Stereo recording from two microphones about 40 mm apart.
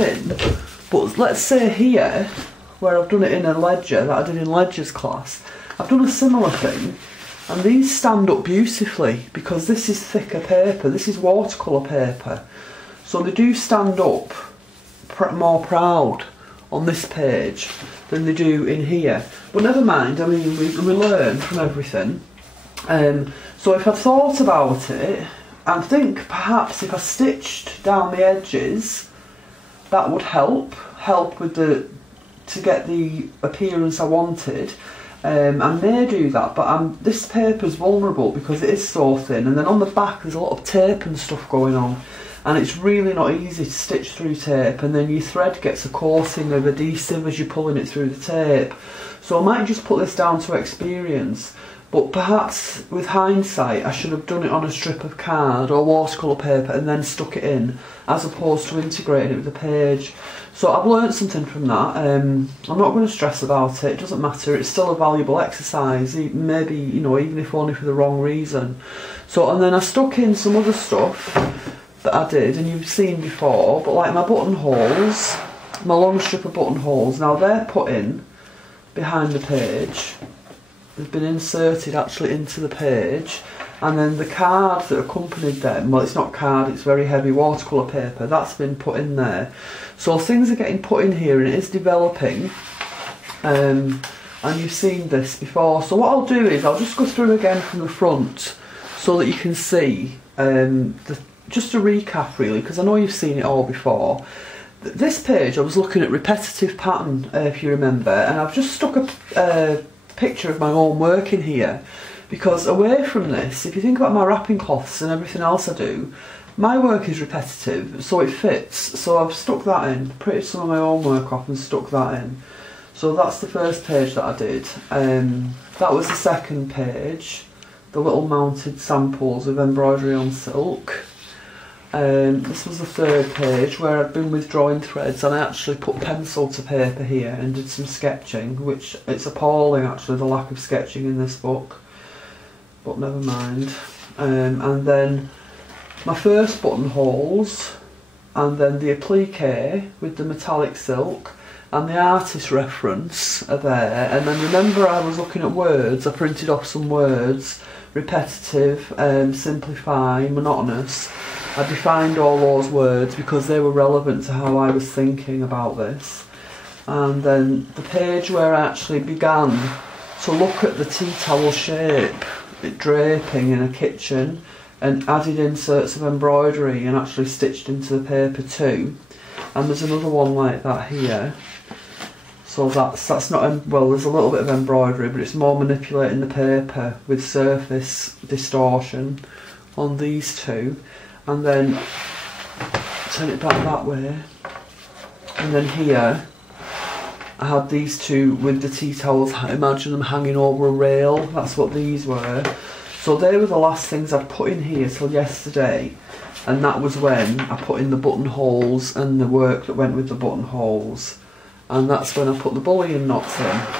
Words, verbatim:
in, but let's say here, where I've done it in a ledger, that I did in Ledger's class, I've done a similar thing, and these stand up beautifully because this is thicker paper, this is watercolour paper, so they do stand up pr more proud on this page than they do in here. But never mind, I mean, we, we learn from everything. Um, so if I thought about it, I think perhaps if I stitched down the edges, that would help, help with the, to get the appearance I wanted. Um, I may do that, but I'm, this paper's vulnerable because it is so thin, and then on the back there's a lot of tape and stuff going on, and it's really not easy to stitch through tape, and then your thread gets a coating of adhesive as you're pulling it through the tape. So I might just put this down to experience, but perhaps with hindsight I should have done it on a strip of card or watercolour paper and then stuck it in, as opposed to integrating it with the page. So I've learnt something from that. Um, I'm not going to stress about it, it doesn't matter, it's still a valuable exercise, maybe, you know, even if only for the wrong reason. So, and then I stuck in some other stuff that I did, and you've seen before, but like my buttonholes, my long strip of buttonholes, now they're put in behind the page, they've been inserted actually into the page, and then the card that accompanied them, well it's not card, it's very heavy watercolour paper, that's been put in there. So things are getting put in here and it is developing, um, and you've seen this before. So what I'll do is I'll just go through again from the front so that you can see, um, the, just a recap really, because I know you've seen it all before. This page I was looking at repetitive pattern, uh, if you remember, and I've just stuck a uh, picture of my own work in here, because away from this, if you think about my wrapping cloths and everything else I do, my work is repetitive, so it fits. So I've stuck that in, printed some of my own work off and stuck that in. So that's the first page that I did. Um, that was the second page, the little mounted samples of embroidery on silk. Um, this was the third page where I'd been withdrawing threads, and I actually put pencil to paper here and did some sketching, which it's appalling actually, the lack of sketching in this book, but never mind. Um, and then my first buttonholes, and then the applique with the metallic silk, and the artist reference are there. And then remember I was looking at words, I printed off some words, repetitive, um, simplify, monotonous. I defined all those words because they were relevant to how I was thinking about this. And then the page where I actually began to look at the tea towel shape, draping in a kitchen, and added inserts of embroidery and actually stitched into the paper too. And there's another one like that here. So that's that's not, well, there's a little bit of embroidery, but it's more manipulating the paper with surface distortion on these two. And then turn it back that way. And then here I had these two with the tea towels, imagine them hanging over a rail, that's what these were. So they were the last things I'd put in here till yesterday, and that was when I put in the buttonholes and the work that went with the buttonholes, and that's when I put the bullion knots in.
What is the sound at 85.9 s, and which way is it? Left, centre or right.
Speech, centre.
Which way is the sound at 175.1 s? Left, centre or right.
Centre.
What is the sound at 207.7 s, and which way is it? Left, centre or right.
Speech, centre.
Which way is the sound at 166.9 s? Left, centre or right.
Centre.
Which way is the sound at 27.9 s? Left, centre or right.
Right.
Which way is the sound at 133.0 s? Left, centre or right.
Right.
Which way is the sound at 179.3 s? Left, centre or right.
Right.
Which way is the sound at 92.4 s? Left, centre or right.
Right.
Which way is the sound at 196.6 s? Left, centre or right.
Right.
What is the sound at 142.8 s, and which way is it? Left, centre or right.
Speech, right.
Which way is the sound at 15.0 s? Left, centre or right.
Centre.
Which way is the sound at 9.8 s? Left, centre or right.
Centre.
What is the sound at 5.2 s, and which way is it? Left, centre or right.
Speech, right.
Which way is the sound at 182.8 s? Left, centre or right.
Centre.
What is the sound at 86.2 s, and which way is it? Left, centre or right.
Speech, centre.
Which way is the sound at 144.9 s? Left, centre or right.
Right.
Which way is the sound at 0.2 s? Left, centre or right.
Centre.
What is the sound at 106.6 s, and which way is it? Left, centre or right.
Speech, right.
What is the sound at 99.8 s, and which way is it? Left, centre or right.
Speech, centre.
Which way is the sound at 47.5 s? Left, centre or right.
Centre.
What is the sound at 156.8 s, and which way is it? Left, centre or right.
Speech, right.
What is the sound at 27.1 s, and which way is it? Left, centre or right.
Speech, centre.